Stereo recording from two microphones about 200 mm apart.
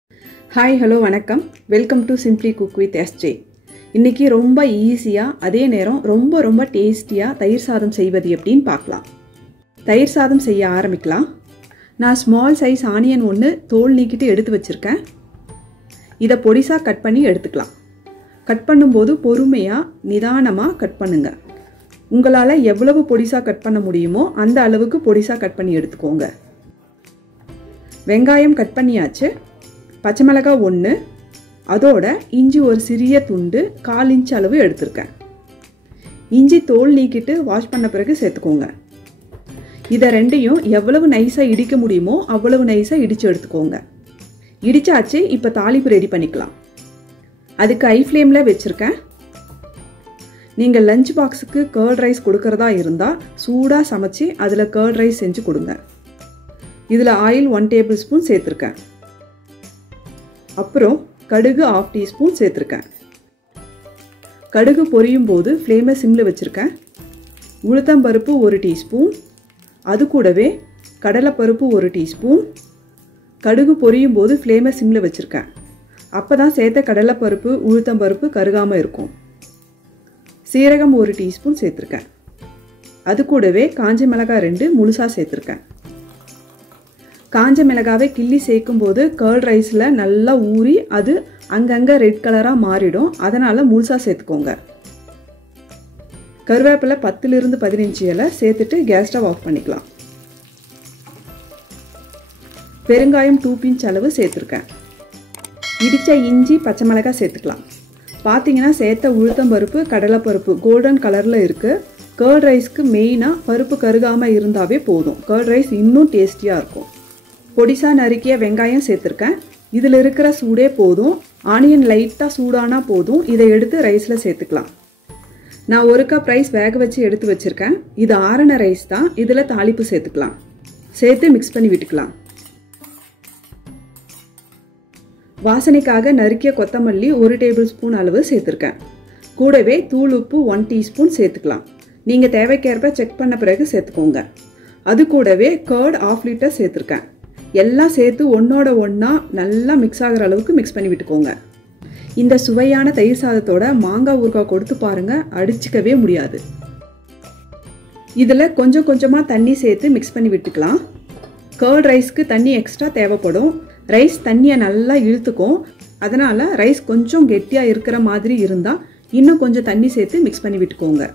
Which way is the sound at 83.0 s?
50° right (ahead or behind).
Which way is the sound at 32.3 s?
25° right (ahead or behind).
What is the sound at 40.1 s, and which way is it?
Speech, 50° right (ahead or behind).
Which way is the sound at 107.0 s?
50° right (ahead or behind).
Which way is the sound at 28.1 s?
50° right (ahead or behind).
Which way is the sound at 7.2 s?
50° right (ahead or behind).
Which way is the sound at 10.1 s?
45° right (ahead or behind).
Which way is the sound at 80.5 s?
50° right (ahead or behind).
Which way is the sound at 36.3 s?
25° right (ahead or behind).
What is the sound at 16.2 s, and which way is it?
Speech, 50° right (ahead or behind).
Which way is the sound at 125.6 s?
55° right (ahead or behind).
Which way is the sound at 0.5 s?
50° right (ahead or behind).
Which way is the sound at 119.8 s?
40° right (ahead or behind).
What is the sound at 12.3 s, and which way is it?
Speech, 50° right (ahead or behind).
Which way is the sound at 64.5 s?
55° right (ahead or behind).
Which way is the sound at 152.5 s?
50° right (ahead or behind).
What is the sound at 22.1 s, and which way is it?
Speech, 50° right (ahead or behind).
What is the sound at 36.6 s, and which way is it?
Speech, 50° right (ahead or behind).